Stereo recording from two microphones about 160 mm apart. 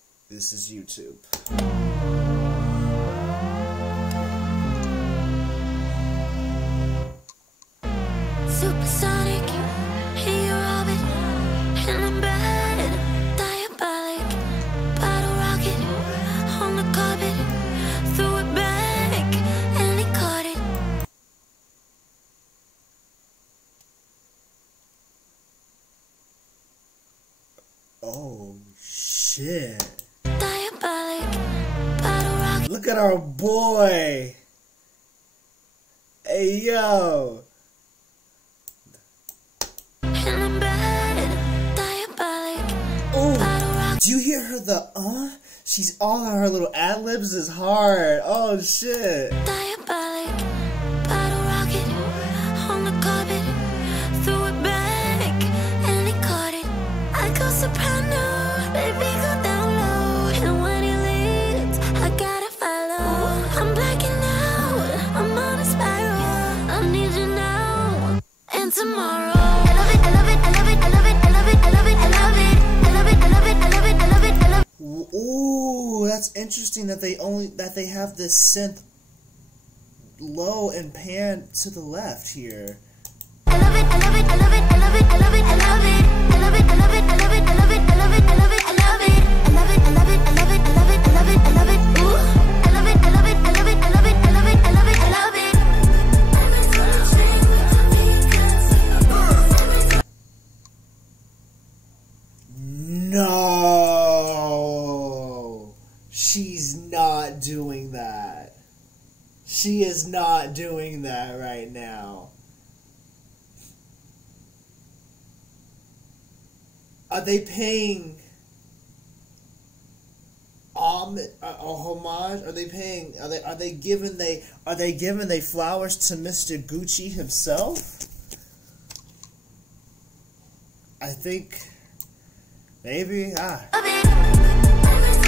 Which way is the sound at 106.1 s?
15° left (ahead or behind).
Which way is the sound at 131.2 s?
10° left (ahead or behind).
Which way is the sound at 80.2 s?
15° left (ahead or behind).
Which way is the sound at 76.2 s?
15° left (ahead or behind).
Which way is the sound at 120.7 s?
15° left (ahead or behind).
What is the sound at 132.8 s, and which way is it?
A man's voice, 15° left (ahead or behind).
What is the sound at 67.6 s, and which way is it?
Music, centre (ahead or behind).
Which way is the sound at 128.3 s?
10° right (ahead or behind).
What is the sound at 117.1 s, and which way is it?
A man's voice, 15° left (ahead or behind).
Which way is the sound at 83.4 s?
Centre (ahead or behind).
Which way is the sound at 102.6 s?
10° left (ahead or behind).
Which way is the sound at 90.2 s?
Centre (ahead or behind).